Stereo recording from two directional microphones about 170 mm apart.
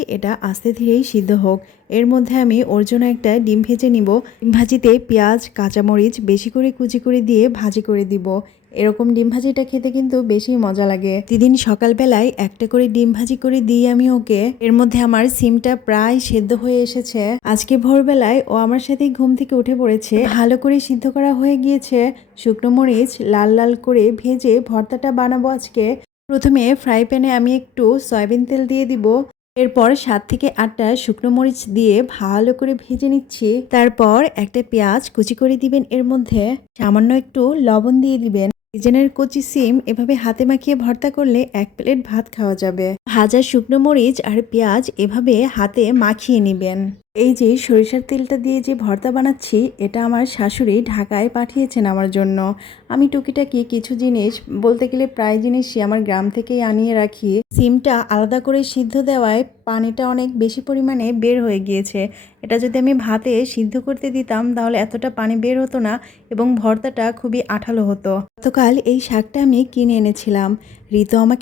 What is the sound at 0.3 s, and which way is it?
A woman's voice, 45° left (ahead or behind).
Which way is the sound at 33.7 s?
50° left (ahead or behind).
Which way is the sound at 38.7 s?
45° left (ahead or behind).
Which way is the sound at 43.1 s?
50° left (ahead or behind).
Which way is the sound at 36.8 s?
45° left (ahead or behind).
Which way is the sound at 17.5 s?
40° left (ahead or behind).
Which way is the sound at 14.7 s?
50° left (ahead or behind).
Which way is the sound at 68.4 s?
45° left (ahead or behind).